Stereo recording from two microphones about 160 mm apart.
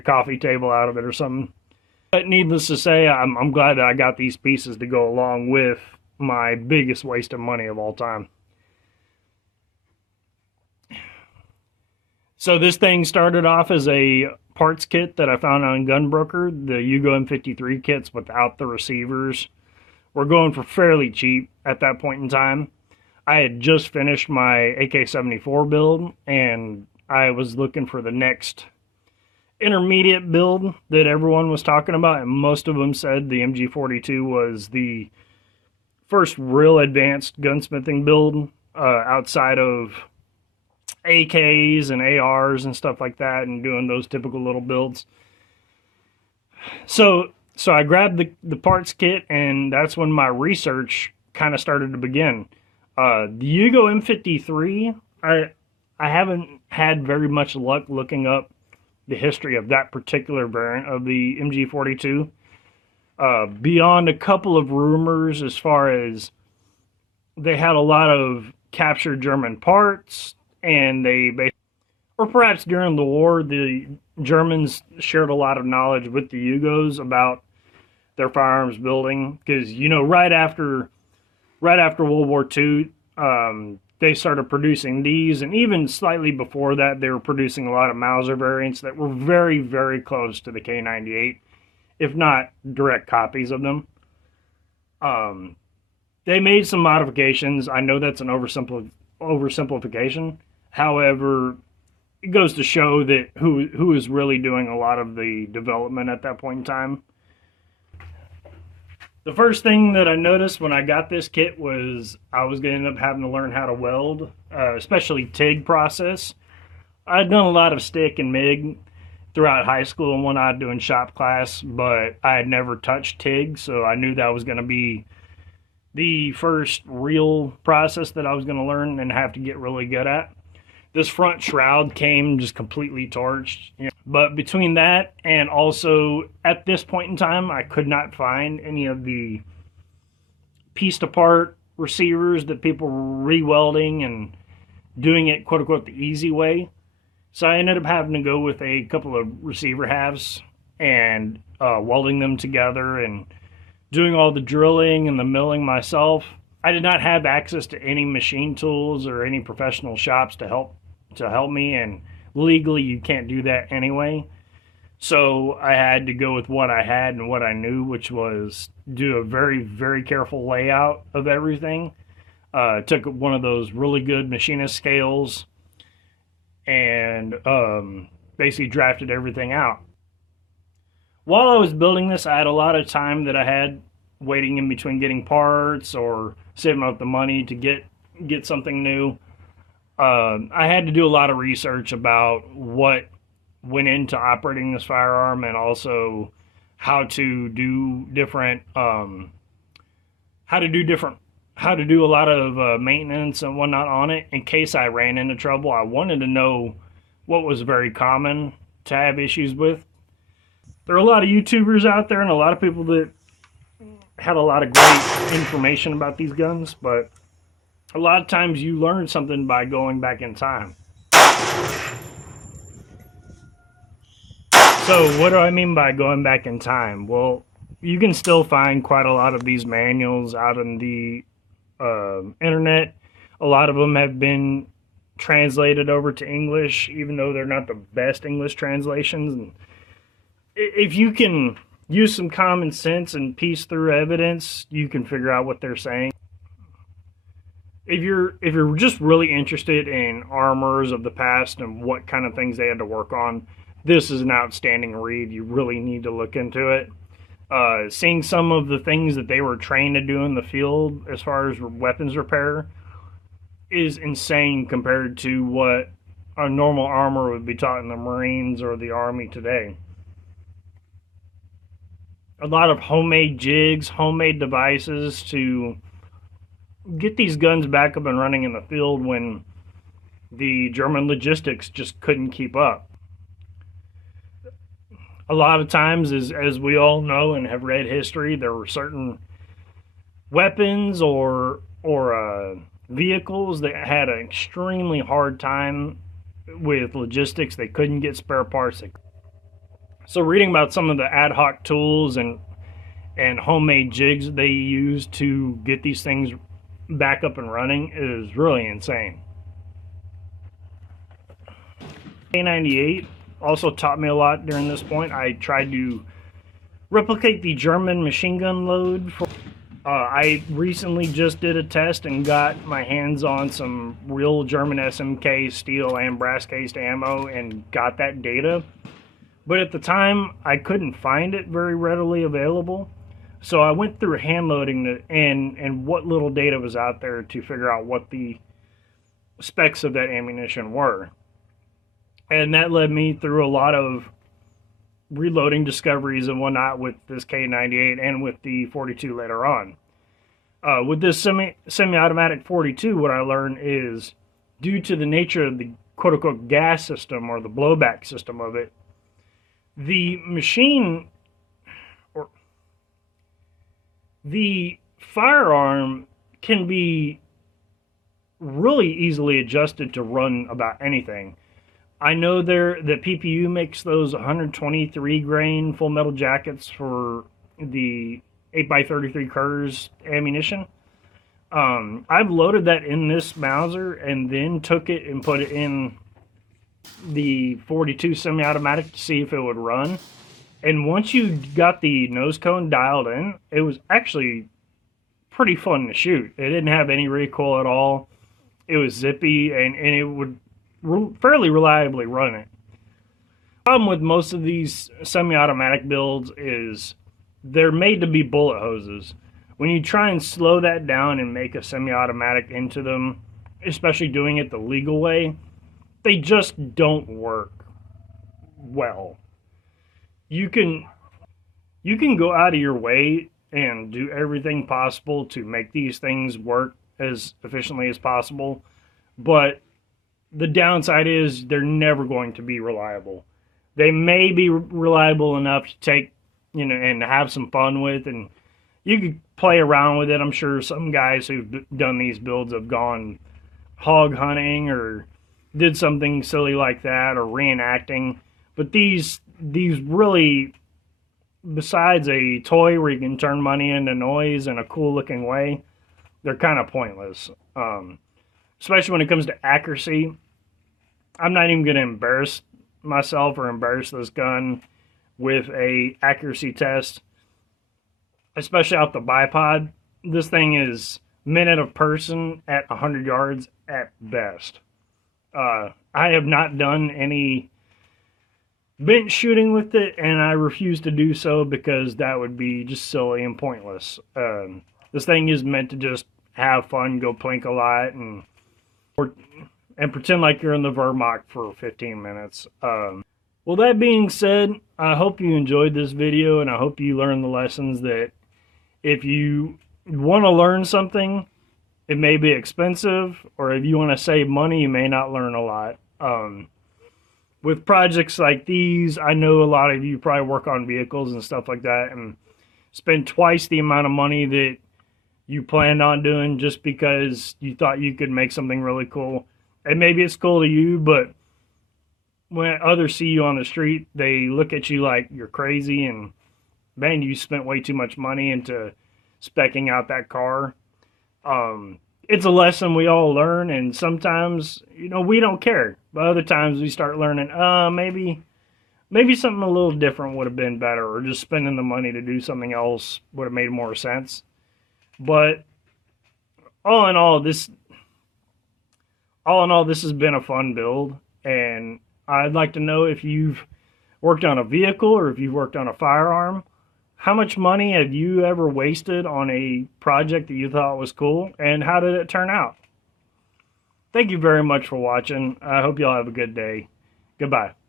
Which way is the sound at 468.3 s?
Centre (ahead or behind).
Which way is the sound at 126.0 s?
15° left (ahead or behind).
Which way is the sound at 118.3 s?
10° left (ahead or behind).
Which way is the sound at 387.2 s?
Centre (ahead or behind).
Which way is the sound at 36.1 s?
15° left (ahead or behind).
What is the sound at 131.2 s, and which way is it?
Speech, 45° left (ahead or behind).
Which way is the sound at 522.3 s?
10° left (ahead or behind).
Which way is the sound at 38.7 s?
25° left (ahead or behind).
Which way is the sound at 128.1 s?
20° left (ahead or behind).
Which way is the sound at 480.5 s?
Centre (ahead or behind).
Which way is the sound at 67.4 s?
20° left (ahead or behind).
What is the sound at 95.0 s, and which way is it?
Speech, 20° left (ahead or behind).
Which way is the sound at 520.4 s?
5° left (ahead or behind).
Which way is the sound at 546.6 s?
10° left (ahead or behind).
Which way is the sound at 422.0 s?
Centre (ahead or behind).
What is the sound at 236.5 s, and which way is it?
Speech, 5° left (ahead or behind).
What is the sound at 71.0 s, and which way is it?
Speech, 10° left (ahead or behind).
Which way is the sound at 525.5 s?
5° left (ahead or behind).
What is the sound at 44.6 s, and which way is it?
Speech, 35° left (ahead or behind).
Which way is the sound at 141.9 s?
20° left (ahead or behind).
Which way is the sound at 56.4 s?
15° left (ahead or behind).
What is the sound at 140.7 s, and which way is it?
Speech, 15° left (ahead or behind).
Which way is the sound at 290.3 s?
Centre (ahead or behind).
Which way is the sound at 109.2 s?
20° left (ahead or behind).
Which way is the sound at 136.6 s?
15° left (ahead or behind).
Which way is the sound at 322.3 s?
15° left (ahead or behind).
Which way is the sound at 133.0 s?
25° left (ahead or behind).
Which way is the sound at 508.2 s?
5° right (ahead or behind).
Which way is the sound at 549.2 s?
5° left (ahead or behind).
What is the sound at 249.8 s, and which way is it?
Speech, 15° left (ahead or behind).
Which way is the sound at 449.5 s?
5° left (ahead or behind).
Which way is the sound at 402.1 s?
10° left (ahead or behind).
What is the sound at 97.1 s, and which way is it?
Speech, centre (ahead or behind).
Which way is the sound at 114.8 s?
25° left (ahead or behind).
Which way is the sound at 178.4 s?
25° left (ahead or behind).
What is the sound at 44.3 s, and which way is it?
Speech, 25° left (ahead or behind).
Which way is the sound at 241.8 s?
15° left (ahead or behind).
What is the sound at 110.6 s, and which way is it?
Speech, 45° left (ahead or behind).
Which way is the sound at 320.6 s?
15° left (ahead or behind).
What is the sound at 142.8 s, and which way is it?
Speech, 30° left (ahead or behind).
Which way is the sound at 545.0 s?
5° left (ahead or behind).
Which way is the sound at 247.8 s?
5° left (ahead or behind).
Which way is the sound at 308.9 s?
20° left (ahead or behind).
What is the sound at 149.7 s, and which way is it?
Speech, 30° left (ahead or behind).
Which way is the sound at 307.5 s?
Centre (ahead or behind).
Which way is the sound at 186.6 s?
20° left (ahead or behind).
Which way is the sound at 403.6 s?
5° left (ahead or behind).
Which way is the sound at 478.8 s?
Centre (ahead or behind).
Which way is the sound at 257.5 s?
Centre (ahead or behind).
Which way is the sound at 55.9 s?
Centre (ahead or behind).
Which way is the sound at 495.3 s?
Centre (ahead or behind).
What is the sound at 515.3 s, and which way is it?
Speech, 20° left (ahead or behind).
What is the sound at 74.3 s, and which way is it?
Speech, 20° left (ahead or behind).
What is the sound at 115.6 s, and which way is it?
Speech, 25° left (ahead or behind).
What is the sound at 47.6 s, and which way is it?
Speech, 15° left (ahead or behind).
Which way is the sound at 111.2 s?
30° left (ahead or behind).